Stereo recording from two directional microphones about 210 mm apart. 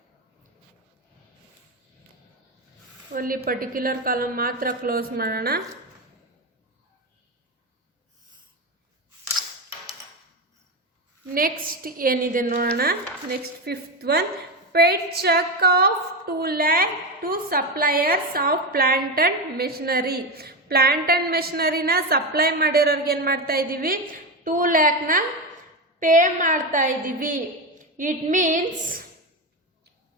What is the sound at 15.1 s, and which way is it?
Female singing, 50° right (ahead or behind).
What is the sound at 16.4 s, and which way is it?
A woman's voice, 45° right (ahead or behind).